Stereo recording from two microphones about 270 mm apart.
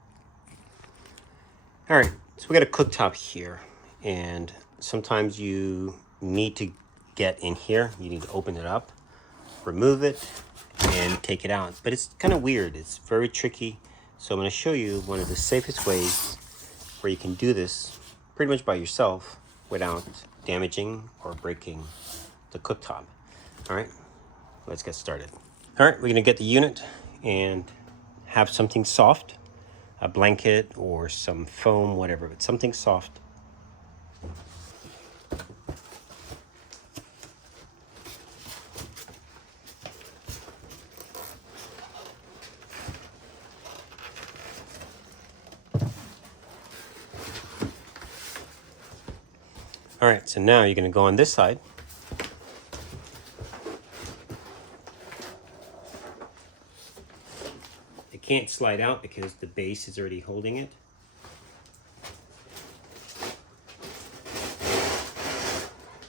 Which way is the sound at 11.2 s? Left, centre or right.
Centre.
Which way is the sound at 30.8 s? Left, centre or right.
Right.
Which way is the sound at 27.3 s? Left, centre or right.
Right.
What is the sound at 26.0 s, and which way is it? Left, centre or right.
Speech, right.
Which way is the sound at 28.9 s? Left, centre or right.
Right.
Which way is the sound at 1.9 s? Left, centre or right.
Centre.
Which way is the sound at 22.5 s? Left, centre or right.
Centre.